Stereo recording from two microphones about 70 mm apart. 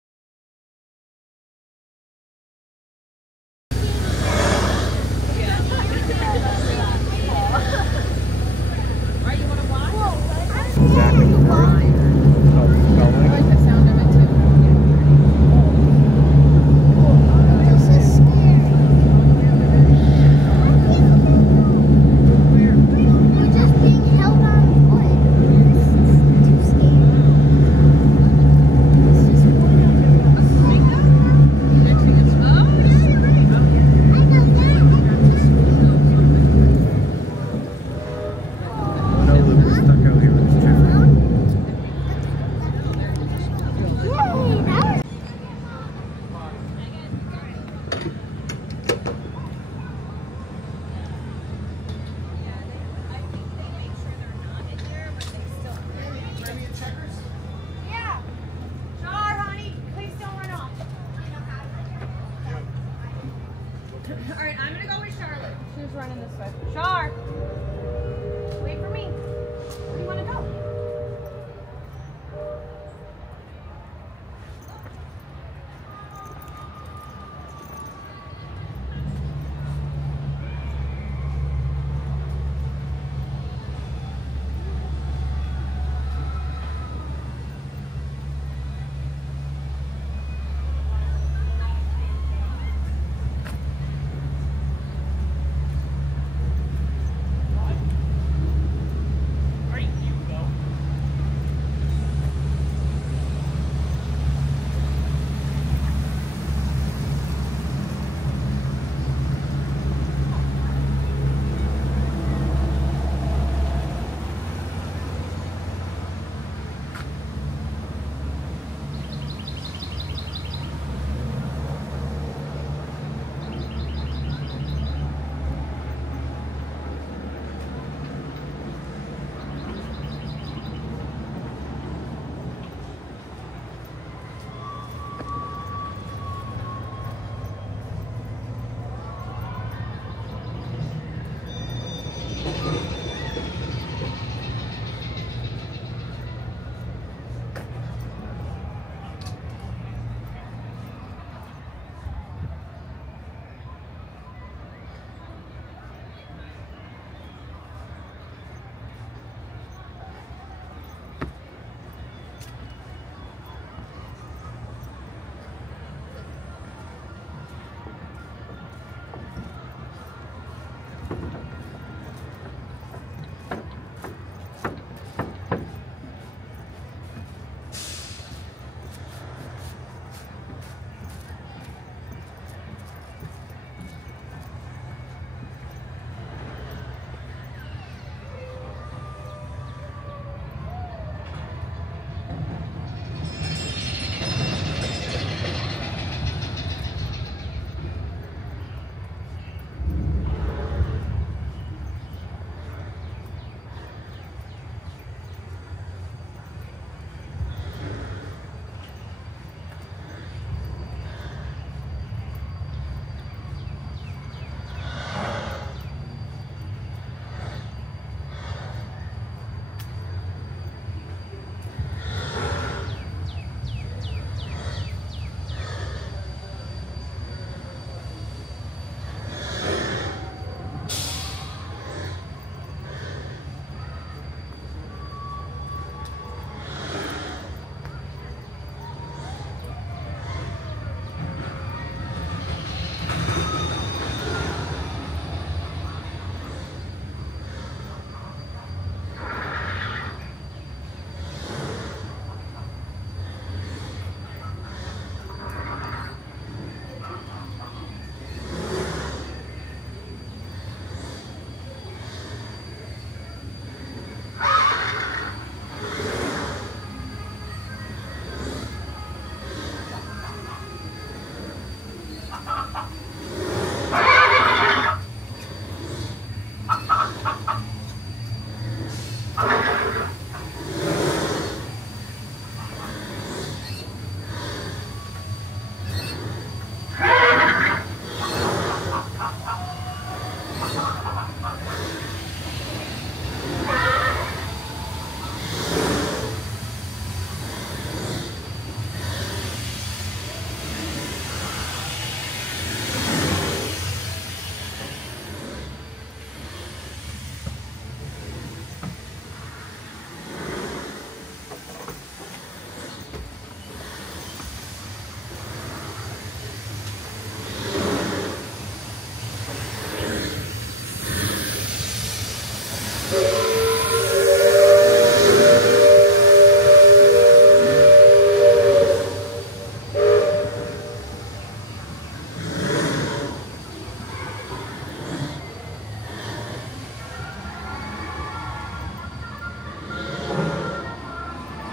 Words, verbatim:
Alright, I'm gonna go with Charlotte. She's running this way. Char! Wait for me. Where do you want to go?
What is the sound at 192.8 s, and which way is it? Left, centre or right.
Music, right.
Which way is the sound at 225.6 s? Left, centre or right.
Centre.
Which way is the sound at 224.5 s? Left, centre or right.
Centre.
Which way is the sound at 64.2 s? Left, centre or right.
Right.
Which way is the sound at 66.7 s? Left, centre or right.
Centre.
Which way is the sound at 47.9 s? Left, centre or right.
Left.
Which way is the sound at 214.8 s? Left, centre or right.
Centre.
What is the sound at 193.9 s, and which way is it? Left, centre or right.
Train, right.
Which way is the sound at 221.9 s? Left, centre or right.
Left.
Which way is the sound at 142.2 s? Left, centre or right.
Left.